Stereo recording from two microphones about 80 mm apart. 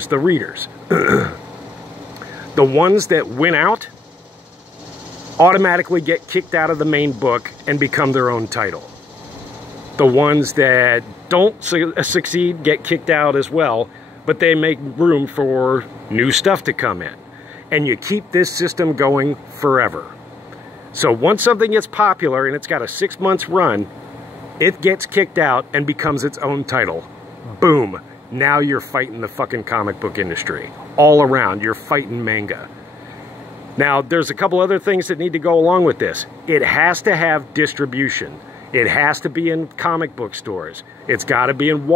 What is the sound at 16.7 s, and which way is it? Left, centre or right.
Speech, right.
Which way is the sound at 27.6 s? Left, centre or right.
Right.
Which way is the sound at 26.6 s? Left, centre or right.
Right.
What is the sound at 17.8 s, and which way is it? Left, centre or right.
Speech, right.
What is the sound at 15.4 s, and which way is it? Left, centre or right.
Speech, centre.